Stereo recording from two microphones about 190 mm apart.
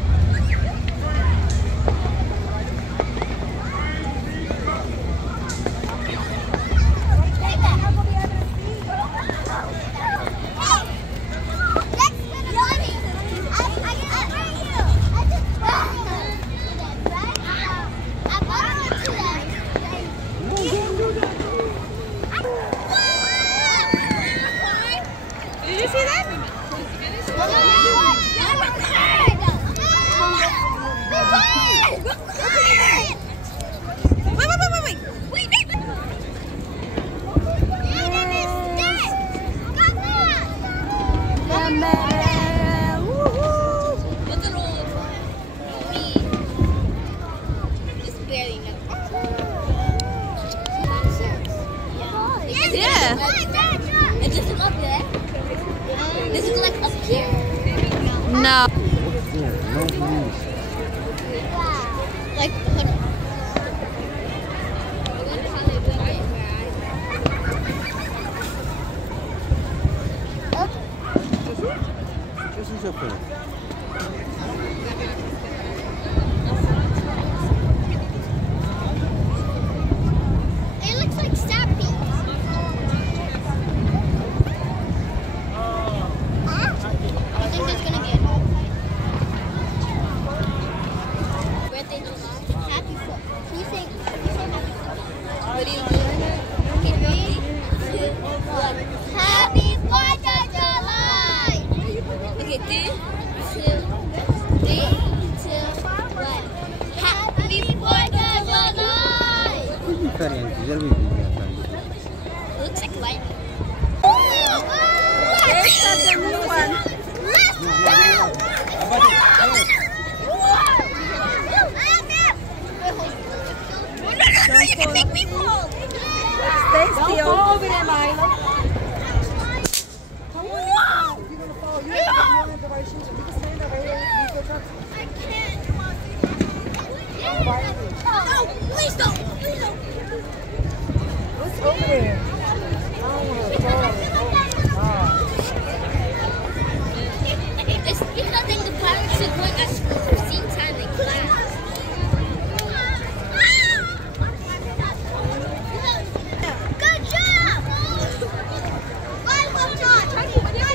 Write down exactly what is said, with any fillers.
No. Like, this is okay. It looks like sappy. I think it's gonna get. Happy foot. Can you say, can you say happy foot? What do you do? Three, two, one. Happy Fourth of July! Okay, three, two, three, two, one. Happy Fourth of July! It looks like lightning. There's the new one. Don't make me fall. Stay still. Don't fall over there, Milo. Wow. You're going to fall. You have to be in the direction. So we can stand over here. I can't. No, please don't. Please don't. What's over there? I don't want to fall. It's because I think the pirates are going at school for the same time in class.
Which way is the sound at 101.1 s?
30° left (ahead or behind).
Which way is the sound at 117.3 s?
40° left (ahead or behind).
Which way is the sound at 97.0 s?
30° left (ahead or behind).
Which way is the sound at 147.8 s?
50° left (ahead or behind).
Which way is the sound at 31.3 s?
40° left (ahead or behind).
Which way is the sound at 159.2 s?
60° right (ahead or behind).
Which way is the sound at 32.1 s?
55° left (ahead or behind).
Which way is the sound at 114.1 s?
40° left (ahead or behind).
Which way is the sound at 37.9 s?
55° left (ahead or behind).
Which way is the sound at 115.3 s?
45° left (ahead or behind).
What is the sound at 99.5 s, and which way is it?
Child singing, 45° left (ahead or behind).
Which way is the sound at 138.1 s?
60° right (ahead or behind).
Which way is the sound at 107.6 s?
60° left (ahead or behind).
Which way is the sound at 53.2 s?
55° left (ahead or behind).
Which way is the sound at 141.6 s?
55° right (ahead or behind).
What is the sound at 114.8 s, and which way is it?
Run, 65° left (ahead or behind).